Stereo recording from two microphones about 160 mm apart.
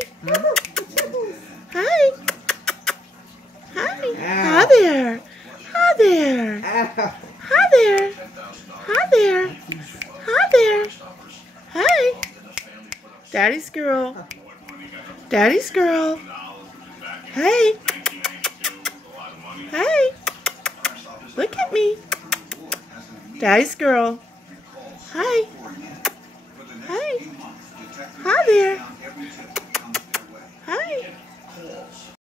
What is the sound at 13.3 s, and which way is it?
Speech, centre (ahead or behind).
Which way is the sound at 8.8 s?
5° left (ahead or behind).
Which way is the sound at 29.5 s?
Centre (ahead or behind).